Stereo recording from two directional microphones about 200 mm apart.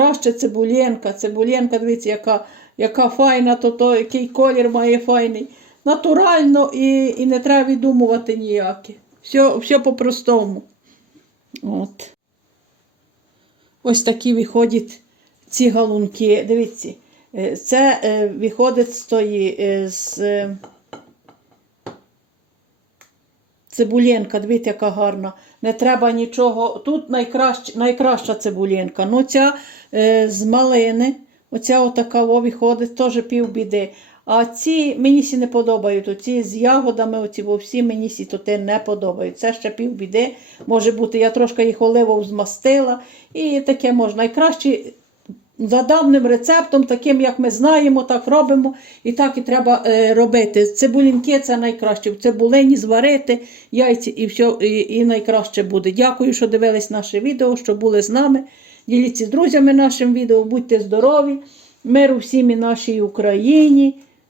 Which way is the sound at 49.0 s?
50° right (ahead or behind).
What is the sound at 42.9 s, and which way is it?
Speech, 45° right (ahead or behind).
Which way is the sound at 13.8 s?
20° right (ahead or behind).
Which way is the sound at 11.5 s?
35° right (ahead or behind).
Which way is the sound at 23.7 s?
45° right (ahead or behind).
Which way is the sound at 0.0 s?
50° right (ahead or behind).